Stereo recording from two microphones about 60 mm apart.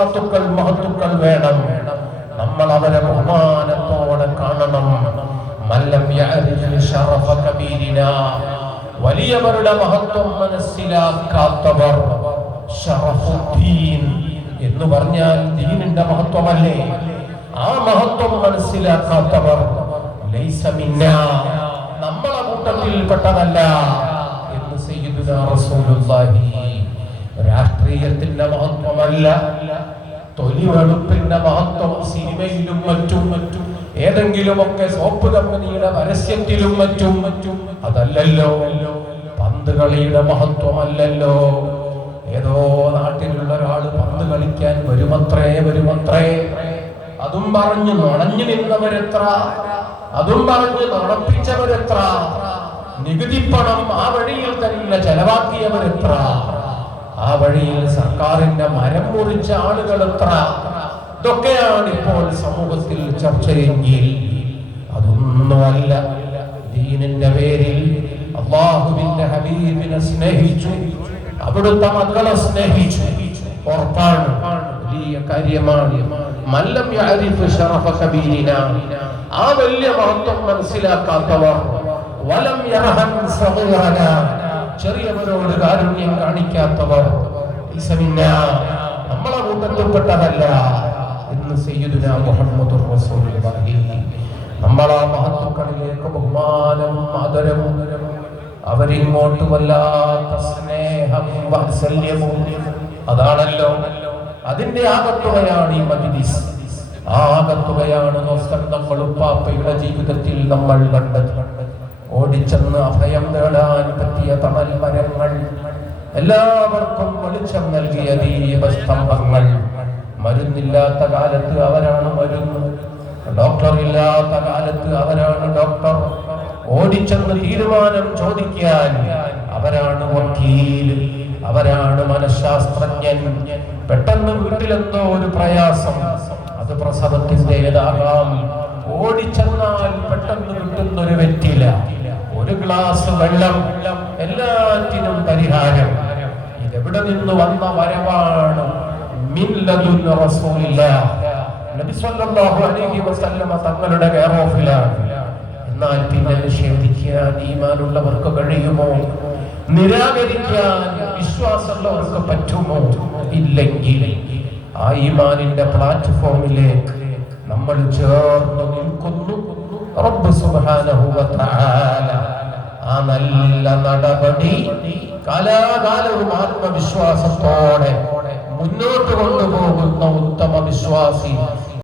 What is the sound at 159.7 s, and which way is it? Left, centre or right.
A man's voice, right.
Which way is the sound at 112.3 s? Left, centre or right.
Right.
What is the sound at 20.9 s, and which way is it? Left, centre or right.
A man's voice, right.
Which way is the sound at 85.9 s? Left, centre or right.
Right.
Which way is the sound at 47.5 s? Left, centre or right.
Right.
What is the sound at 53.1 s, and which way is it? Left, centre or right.
A man's voice, right.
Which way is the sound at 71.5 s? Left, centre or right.
Right.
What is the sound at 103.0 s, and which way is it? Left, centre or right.
A man's voice, right.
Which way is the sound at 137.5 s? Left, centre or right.
Right.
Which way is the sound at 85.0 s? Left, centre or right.
Right.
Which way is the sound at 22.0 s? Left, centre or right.
Right.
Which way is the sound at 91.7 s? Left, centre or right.
Right.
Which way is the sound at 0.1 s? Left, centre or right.
Right.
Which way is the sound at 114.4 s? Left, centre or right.
Right.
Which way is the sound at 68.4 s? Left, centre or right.
Right.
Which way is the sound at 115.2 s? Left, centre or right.
Right.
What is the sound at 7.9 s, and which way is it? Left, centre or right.
A man's voice, right.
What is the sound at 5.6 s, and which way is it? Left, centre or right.
A man's voice, right.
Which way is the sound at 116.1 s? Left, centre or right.
Right.